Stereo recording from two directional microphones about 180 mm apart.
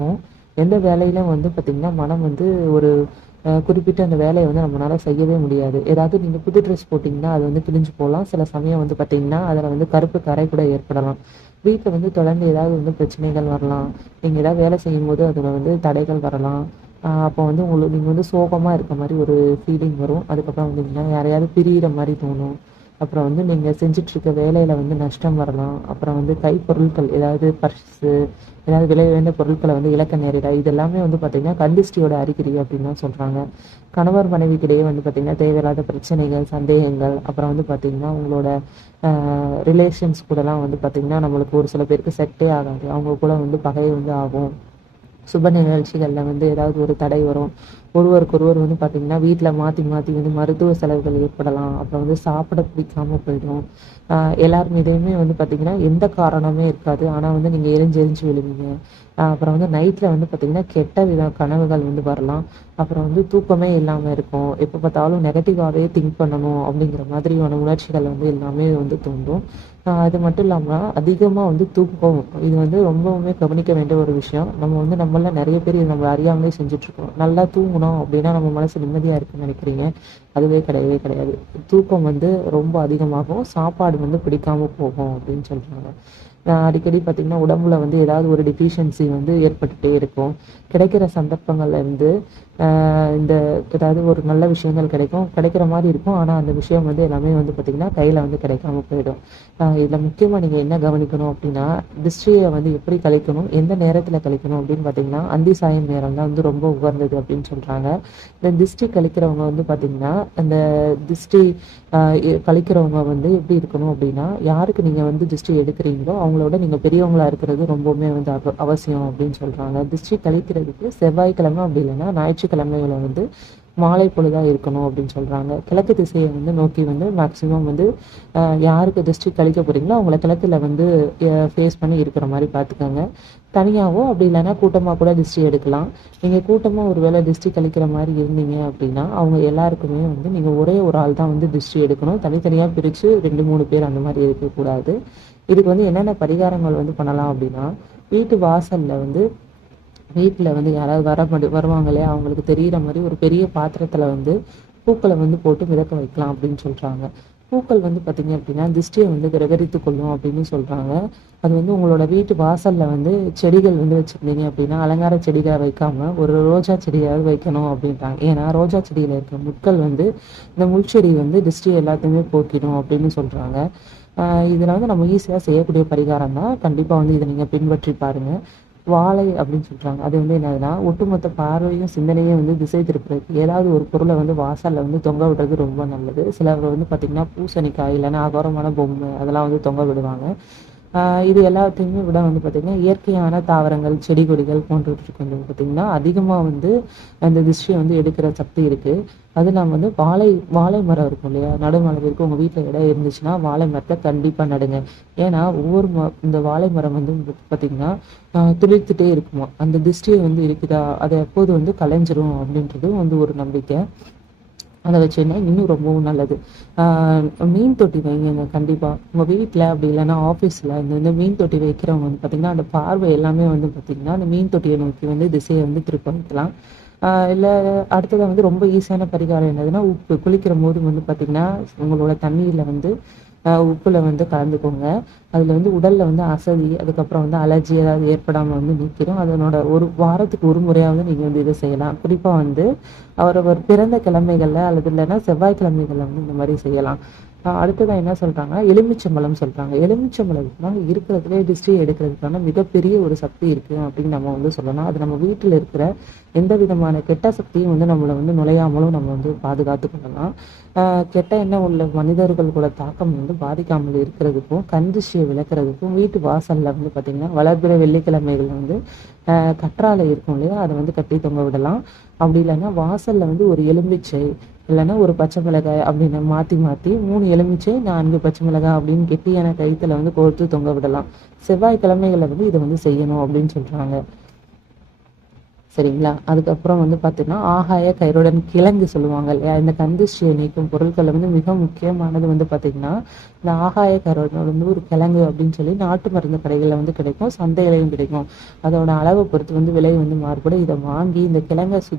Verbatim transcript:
எந்த வேலையிலும் வந்து பார்த்திங்கன்னா மனம் வந்து ஒரு குறிப்பிட்ட அந்த வேலையை வந்து நம்மளால் செய்யவே முடியாது. ஏதாவது நீங்கள் புது ட்ரெஸ் போட்டிங்கன்னா அது வந்து கிழிஞ்சு போகலாம். சில சமயம் வந்து பார்த்திங்கன்னா அதில் வந்து கருப்பு கரை கூட ஏற்படலாம். வீட்டில் வந்து தொடர்ந்து ஏதாவது வந்து பிரச்சனைகள் வரலாம். நீங்கள் ஏதாவது வேலை செய்யும்போது அதில் வந்து தடைகள் வரலாம். அப்போ வந்து உங்களுக்கு நீங்கள் வந்து சோகமாக இருக்க மாதிரி ஒரு ஃபீலிங் வரும். அதுக்கப்புறம் வந்தீங்கன்னா யாரையாவது பிரிகிற மாதிரி தோணும். அப்புறம் வந்து நீங்கள் செஞ்சிட்ருக்க வேலையில் வந்து நஷ்டம் வரலாம். அப்புறம் வந்து கைப்பொருட்கள் ஏதாவது பர்ஸு ஏதாவது விலை உயர்ந்த பொருட்களை வந்து இழக்க நேரிடா. இதெல்லாமே வந்து பார்த்திங்கன்னா கந்திஷ்டியோட அறிகுறி அப்படின்னு தான் சொல்கிறாங்க. கணவர் மனைவிக்கிடையே வந்து பார்த்திங்கன்னா தேவையில்லாத பிரச்சனைகள், சந்தேகங்கள், அப்புறம் வந்து பார்த்திங்கன்னா உங்களோட ரிலேஷன்ஸ் கூடலாம் வந்து பார்த்திங்கன்னா நம்மளுக்கு ஒரு சில பேருக்கு செட்டே ஆகாது. அவங்க கூட வந்து பகை வந்து ஆகும். சுப நிகழ்ச்சிகளில் வந்து ஏதாவது ஒரு தடை வரும். ஒருவருக்கு ஒருவர் வந்து பார்த்திங்கன்னா வீட்டில் மாற்றி மாற்றி வந்து மருத்துவ செலவுகள் ஏற்படலாம். அப்புறம் வந்து சாப்பிட பிடிக்காமல் போயிடும். எல்லார் மீதையுமே வந்து பார்த்திங்கன்னா எந்த காரணமே இருக்காது. ஆனால் வந்து நீங்கள் எரிஞ்சு எரிஞ்சு விழுவீங்க. அப்புறம் வந்து நைட்டில் வந்து பார்த்திங்கன்னா கெட்ட வித கனவுகள் வந்து வரலாம். அப்புறம் வந்து தூக்கமே இல்லாமல் இருக்கும். எப்போ பார்த்தாலும் நெகட்டிவாகவே திங்க் பண்ணணும் அப்படிங்கிற மாதிரியான உணர்ச்சிகள் வந்து எல்லாமே வந்து தோன்றும். அது மட்டும் இல்லாமல் அதிகமாக வந்து தூக்கம், இது வந்து ரொம்பவுமே கவனிக்க வேண்டிய ஒரு விஷயம். நம்ம வந்து நம்மள நிறைய பேர் இது நம்ம அறியாமலே செஞ்சுட்ருக்கோம். நல்லா தூங்கணும் அப்படின்னா நம்ம மனசு நிம்மதியாக இருக்குன்னு நினைக்கிறீங்க. அதுவே கிடையவே கிடையாது. தூக்கம் வந்து ரொம்ப அதிகமாகும். சாப்பாடு வந்து பிடிக்காமல் போகும் அப்படின்னு சொல்கிறாங்க. அடிக்கடி பார்த்திங்கன்னா உடம்புல வந்து ஏதாவது ஒரு டிஃபிஷியன்சி வந்து ஏற்பட்டுகிட்டே இருக்கும். கிடைக்கிற சந்தர்ப்பங்கள்லேருந்து இந்த ஏதாவது ஒரு நல்ல விஷயங்கள் கிடைக்கும் கிடைக்கிற மாதிரி இருக்கும். ஆனால் அந்த விஷயம் வந்து எல்லாமே வந்து பார்த்திங்கன்னா கையில் வந்து கிடைக்காம போயிடும். இதில் முக்கியமாக நீங்கள் என்ன கவனிக்கணும் அப்படின்னா திருஷ்டியை வந்து எப்படி கழிக்கணும், எந்த நேரத்தில் கழிக்கணும் அப்படின்னு பார்த்திங்கன்னா அந்தி சாயம் நேரம் தான் வந்து ரொம்ப உகர்ந்தது அப்படின்னு சொல்கிறாங்க. இந்த திருஷ்டி கழிக்கிறவங்க வந்து பார்த்திங்கன்னா அந்த திருஷ்டி கழிக்கிறவங்க வந்து எப்படி இருக்கணும் அப்படின்னா யாருக்கு நீங்கள் வந்து திருஷ்டி எடுக்கிறீங்களோ அவங்களோட நீங்கள் பெரியவங்களா இருக்கிறது ரொம்பவுமே வந்து அவ அவசியம் அப்படின்னு சொல்கிறாங்க. திருஷ்டி கழிக்கிறதுக்கு செவ்வாய்க்கிழமை அப்படி இல்லைன்னா ஞாயிற்றுக்கிழமைகளை வந்து மாலை பொழுதாக இருக்கணும் அப்படின்னு சொல்கிறாங்க. கிழக்கு திசையை வந்து நோக்கி வந்து மேக்சிமம் வந்து யாருக்கு திருஷ்டி கழிக்க போகிறீங்களோ அவங்கள கிழக்கில் வந்து ஃபேஸ் பண்ணி இருக்கிற மாதிரி பார்த்துக்கோங்க. தனியாகவோ அப்படி இல்லைன்னா கூட்டமாக கூட திருஷ்டி எடுக்கலாம். நீங்கள் கூட்டமாக ஒரு வேளை திருஷ்டி கழிக்கிற மாதிரி இருந்தீங்க அப்படின்னா அவங்க எல்லாருக்குமே வந்து நீங்கள் ஒரே ஒரு ஆள் தான் வந்து திருஷ்டி எடுக்கணும். தனித்தனியாக பிரித்து ரெண்டு மூணு பேர் அந்த மாதிரி இருக்கக்கூடாது. இதுக்கு வந்து என்னென்ன பரிகாரங்கள் வந்து பண்ணலாம் அப்படின்னா வீட்டு வாசலில் வந்து வீட்டில் வந்து யாராவது வர வருவாங்களே அவங்களுக்கு தெரிகிற மாதிரி ஒரு பெரிய பாத்திரத்தில் வந்து பூக்களை வந்து போட்டு மிதக்க வைக்கலாம் அப்படின்னு சொல்கிறாங்க. பூக்கள் வந்து பார்த்திங்க அப்படின்னா திருஷ்டியை வந்து கிரகரித்து கொள்ளும் அப்படின்னு சொல்கிறாங்க. அது வந்து உங்களோட வீட்டு வாசலில் வந்து செடிகள் வந்து வச்சுருந்தீங்க அப்படின்னா அலங்கார செடிகளை வைக்காமல் ஒரு ரோஜா செடியாவது வைக்கணும் அப்படின்ட்டாங்க. ஏன்னா ரோஜா செடியில் இருக்க முட்கள் வந்து இந்த முள்செடி வந்து திருஷ்டியை எல்லாத்தையுமே போக்கிடும் அப்படின்னு சொல்கிறாங்க. இதில் வந்து நம்ம ஈஸியாக செய்யக்கூடிய பரிகாரம் தான். கண்டிப்பாக வந்து இதை நீங்கள் பின்பற்றி பாருங்கள். வாழை அப்படின்னு சொல்கிறாங்க. அது வந்து என்னதுன்னா ஒட்டுமொத்த பார்வையும் சிந்தனையும் வந்து திசை திருப்புறதுக்கு ஏதாவது ஒரு பொருளை வந்து வாசலில் வந்து தொங்க விடுறது ரொம்ப நல்லது. சிலர் வந்து பார்த்திங்கன்னா பூசணிக்காய் இல்லைன்னா அகோரமான பொம்மை அதெல்லாம் வந்து தொங்க விடுவாங்க. இது எல்லாத்தையுமே விட வந்து பார்த்திங்கன்னா இயற்கையான தாவரங்கள் செடி கொடிகள் போன்றவற்றுக்கு வந்து பார்த்திங்கன்னா அதிகமாக வந்து அந்த திருஷ்டியை வந்து எடுக்கிற சக்தி இருக்குது. அது நம்ம வந்து வாழை வாழை மரம் இருக்கும் இல்லையா, நடுமளவிற்கு உங்கள் வீட்டில் இடம் இருந்துச்சுன்னா வாழை மரத்தை கண்டிப்பாக நடுங்க. ஏன்னா ஒவ்வொரு ம இந்த வாழை மரம் வந்து பார்த்திங்கன்னா துளிர்த்துட்டே இருக்குமா. அந்த திருஷ்டியை வந்து இருக்குதா அதை எப்போது வந்து கலைஞ்சிரும் அப்படின்றது வந்து ஒரு நம்பிக்கை. அதை வச்சுன்னா இன்னும் ரொம்பவும் நல்லது. மீன் தொட்டி வைங்க கண்டிப்பாக உங்கள் வீட்டில். அப்படி இல்லைன்னா ஆஃபீஸில் இந்த வந்து மீன் தொட்டி வைக்கிறவங்க வந்து பார்த்திங்கன்னா அந்த பார்வை எல்லாமே வந்து பார்த்திங்கன்னா அந்த மீன் தொட்டியை நோக்கி வந்து திசையை வந்து திருப்ப வைக்கலாம். இல்லை அடுத்ததாக வந்து ரொம்ப ஈஸியான பரிகாரம் என்னதுன்னா உப்பு. குளிக்கிற போது வந்து பார்த்திங்கன்னா உங்களோட தண்ணீரில் வந்து உப்புல வந்து கலந்துக்கோங்க. அதில் வந்து உடலில் வந்து அசதி அதுக்கப்புறம் வந்து அலர்ஜி ஏதாவது ஏற்படாமல் வந்து நிற்கிறோம். அதனோட ஒரு வாரத்துக்கு ஒரு முறையாவது நீங்கள் வந்து இதை செய்யலாம். குறிப்பாக வந்து அவரவர் பிறந்த கிழமைகளில் அல்லது இல்லைன்னா செவ்வாய்க்கிழமைகளில் வந்து இந்த மாதிரி செய்யலாம். அடுத்ததான் என்ன சொல்கிறாங்கன்னா எலுமிச்சம்பழம் சொல்கிறாங்க. எலுமிச்சம்பழம் இருக்கிறதுலே திருஷ்டியை எடுக்கிறதுக்கான மிகப்பெரிய ஒரு சக்தி இருக்குது அப்படின்னு நம்ம வந்து சொல்லலாம். அது நம்ம வீட்டில் இருக்கிற எந்த விதமான கெட்ட சக்தியும் வந்து நம்மளை வந்து நுழையாமலும் நம்ம வந்து பாதுகாத்து கொள்ளலாம். கெட்ட எண்ணம் உள்ள மனிதர்கள் கூட தாக்கம் வந்து பாதிக்காமல் இருக்கிறதுக்கும் கண் திருஷ்டியை விளக்குறதுக்கும் வீட்டு வாசலில் வந்து பார்த்திங்கன்னா வளர்பிற வெள்ளிக்கிழமைகளில் வந்து கற்றாழை இருக்கும் இல்லையா, அதை வந்து கட்டி தொங்க விடலாம். அப்படி இல்லைன்னா வாசலில் வந்து ஒரு எலும்பிச்சை இல்லைன்னா ஒரு பச்சை மிளகாய் அப்படின்னு மாற்றி மாற்றி மூணு எலுமிச்சை நான்கு பச்சை மிளகாய் அப்படின்னு கெட்டியான கயிற்றுல வந்து கோர்த்து தொங்க விடலாம். செவ்வாய்க்கிழமைகளை வந்து இதை வந்து செய்யணும் அப்படின்னு சொல்கிறாங்க. சரிங்களா. அதுக்கப்புறம் வந்து பார்த்தீங்கன்னா ஆகாய கயிறுடன் கிழங்கு சொல்லுவாங்க இல்லையா, இந்த கந்திஷ்டியை நீக்கும் பொருட்கள் வந்து மிக முக்கியமானது வந்து பார்த்திங்கன்னா இந்த ஆகாய கயிறுடன் வந்து ஒரு கிழங்கு அப்படின்னு சொல்லி நாட்டு மருந்து கடைகளில் வந்து கிடைக்கும், சந்தையிலையும் கிடைக்கும். அதோட அளவை பொறுத்து வந்து விலை வந்து மாறுபடும். இதை வாங்கி இந்த கிழங்கை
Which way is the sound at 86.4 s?
15° right (ahead or behind).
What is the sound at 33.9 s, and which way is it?
Speech, 15° right (ahead or behind).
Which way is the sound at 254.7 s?
10° right (ahead or behind).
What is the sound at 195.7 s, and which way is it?
Speech, 20° right (ahead or behind).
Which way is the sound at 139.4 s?
20° right (ahead or behind).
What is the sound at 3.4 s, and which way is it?
Speech, 15° right (ahead or behind).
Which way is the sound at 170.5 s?
20° right (ahead or behind).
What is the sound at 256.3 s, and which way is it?
Speech, 15° right (ahead or behind).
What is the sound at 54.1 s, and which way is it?
A man's voice, 15° right (ahead or behind).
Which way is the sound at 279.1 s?
20° right (ahead or behind).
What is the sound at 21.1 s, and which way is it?
Speech, 20° right (ahead or behind).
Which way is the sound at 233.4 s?
20° right (ahead or behind).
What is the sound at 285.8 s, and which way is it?
Speech, 20° right (ahead or behind).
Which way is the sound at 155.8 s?
20° right (ahead or behind).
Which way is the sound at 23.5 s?
15° right (ahead or behind).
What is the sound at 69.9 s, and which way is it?
A man's voice, 20° right (ahead or behind).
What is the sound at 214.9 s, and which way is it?
Mantra, 20° right (ahead or behind).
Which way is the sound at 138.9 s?
15° right (ahead or behind).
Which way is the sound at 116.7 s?
20° right (ahead or behind).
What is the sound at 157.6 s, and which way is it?
Speech, 20° right (ahead or behind).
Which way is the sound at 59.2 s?
15° right (ahead or behind).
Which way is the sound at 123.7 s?
20° right (ahead or behind).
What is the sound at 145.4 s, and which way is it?
A man's voice, 20° right (ahead or behind).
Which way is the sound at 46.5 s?
15° right (ahead or behind).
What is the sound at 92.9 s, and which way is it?
A woman's voice, 15° right (ahead or behind).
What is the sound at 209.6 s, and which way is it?
Mantra, 20° right (ahead or behind).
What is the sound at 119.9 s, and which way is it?
A woman's voice, 15° right (ahead or behind).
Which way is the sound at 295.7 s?
20° right (ahead or behind).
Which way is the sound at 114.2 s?
15° right (ahead or behind).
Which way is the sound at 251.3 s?
15° right (ahead or behind).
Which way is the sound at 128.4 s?
20° right (ahead or behind).